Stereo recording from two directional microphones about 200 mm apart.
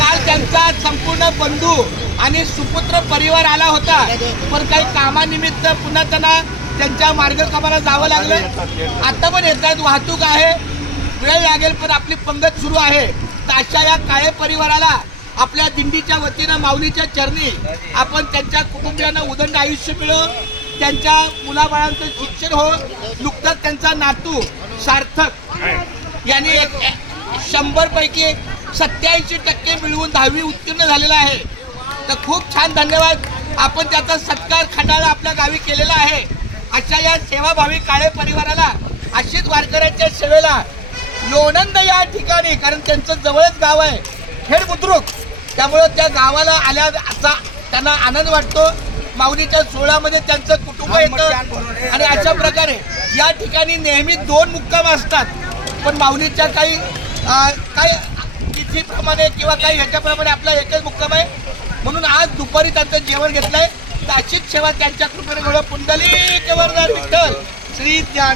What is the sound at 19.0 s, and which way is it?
A man's voice, 20° right (ahead or behind).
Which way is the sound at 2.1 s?
25° right (ahead or behind).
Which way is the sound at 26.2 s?
25° right (ahead or behind).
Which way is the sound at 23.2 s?
20° right (ahead or behind).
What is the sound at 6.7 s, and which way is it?
A man's voice, 25° right (ahead or behind).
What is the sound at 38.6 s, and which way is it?
A man's voice, 25° right (ahead or behind).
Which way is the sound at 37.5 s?
10° right (ahead or behind).